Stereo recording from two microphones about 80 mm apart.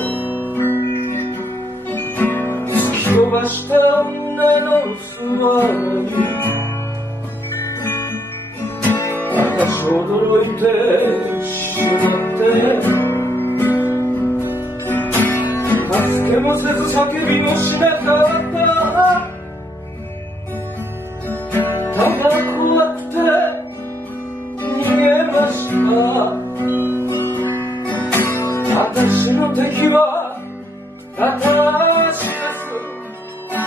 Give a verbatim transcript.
突き飛ばした女の座り、私驚いてしまって、助けもせず叫びもしなかった。ただ怖くて逃げました。私の敵は私です。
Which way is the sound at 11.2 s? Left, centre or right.
Right.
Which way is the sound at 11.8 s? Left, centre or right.
Left.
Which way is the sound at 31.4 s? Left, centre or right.
Left.